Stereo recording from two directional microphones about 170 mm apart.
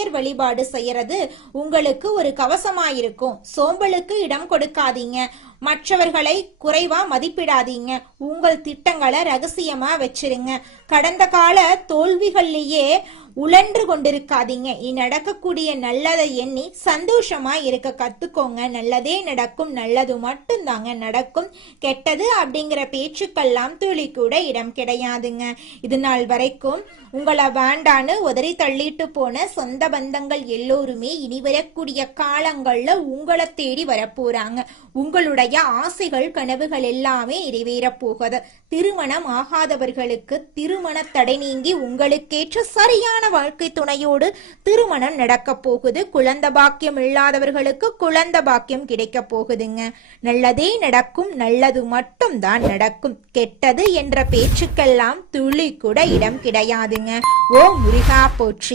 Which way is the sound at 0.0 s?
35° right (ahead or behind).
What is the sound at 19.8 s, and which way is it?
A woman's voice, 40° right (ahead or behind).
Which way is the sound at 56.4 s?
60° right (ahead or behind).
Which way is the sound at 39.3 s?
50° right (ahead or behind).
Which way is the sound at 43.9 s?
70° right (ahead or behind).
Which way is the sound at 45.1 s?
65° right (ahead or behind).